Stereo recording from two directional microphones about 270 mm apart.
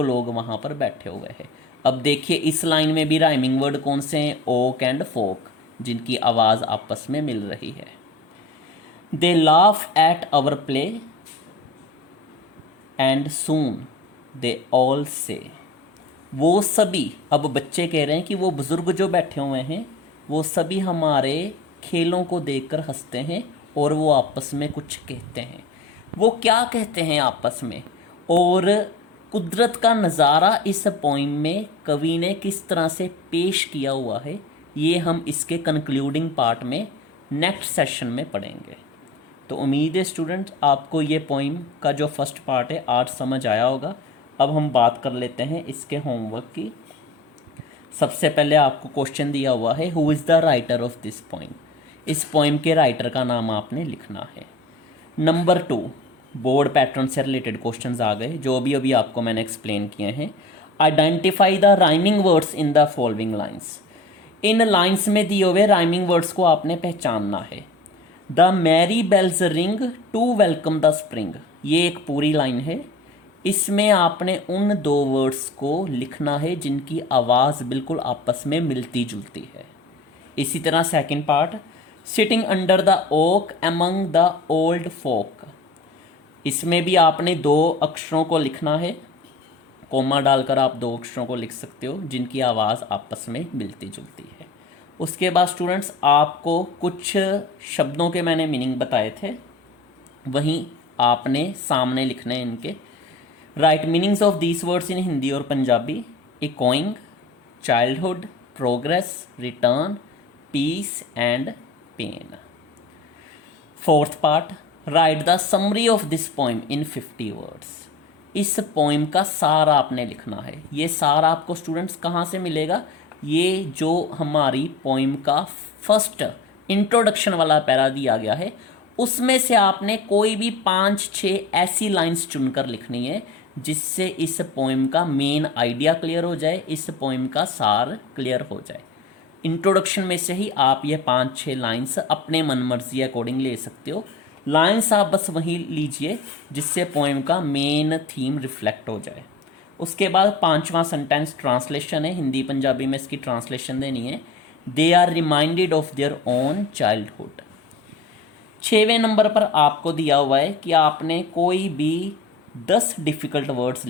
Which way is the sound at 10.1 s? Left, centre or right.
Left.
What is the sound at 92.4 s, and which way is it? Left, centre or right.
Speech, left.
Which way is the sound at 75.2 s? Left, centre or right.
Centre.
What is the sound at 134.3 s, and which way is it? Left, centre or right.
Speech, left.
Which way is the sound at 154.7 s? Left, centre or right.
Centre.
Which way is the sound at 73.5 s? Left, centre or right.
Centre.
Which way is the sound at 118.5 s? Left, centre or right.
Left.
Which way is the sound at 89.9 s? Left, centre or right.
Centre.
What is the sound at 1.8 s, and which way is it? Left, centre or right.
Speech, left.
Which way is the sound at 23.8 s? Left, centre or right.
Left.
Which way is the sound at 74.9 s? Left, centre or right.
Left.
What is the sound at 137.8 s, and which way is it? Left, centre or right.
Speech, left.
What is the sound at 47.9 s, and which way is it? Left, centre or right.
A woman's voice, centre.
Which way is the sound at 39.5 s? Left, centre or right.
Left.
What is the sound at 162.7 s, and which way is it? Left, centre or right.
Speech, centre.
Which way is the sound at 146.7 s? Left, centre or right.
Centre.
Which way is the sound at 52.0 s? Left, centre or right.
Centre.